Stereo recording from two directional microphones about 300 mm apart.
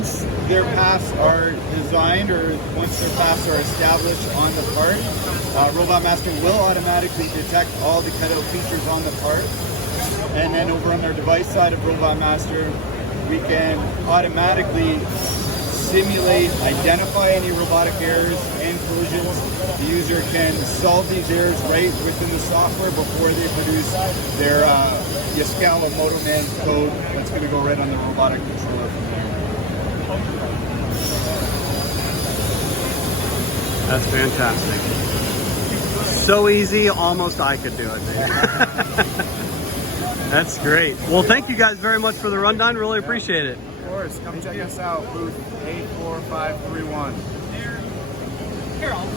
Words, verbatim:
Their paths are designed, or once their paths are established on the part, uh, Robot Master will automatically detect all the cutout features on the part. And then over on our device side of Robot Master, we can automatically simulate, identify any robotic errors and collisions. The user can solve these errors right within the software before they produce their uh, Yaskawa Motoman code that's going to go right on the robotic controller from there. That's fantastic. So easy, almost I could do it. That's great. Well, thank you guys very much for the rundown. Really appreciate it. Of course. Come check us out. Booth eight four five three one.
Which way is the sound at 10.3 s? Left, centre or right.
Right.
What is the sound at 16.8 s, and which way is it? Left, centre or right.
Speech, right.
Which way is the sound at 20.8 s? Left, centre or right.
Right.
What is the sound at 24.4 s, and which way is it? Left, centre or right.
Speech, right.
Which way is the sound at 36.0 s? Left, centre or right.
Centre.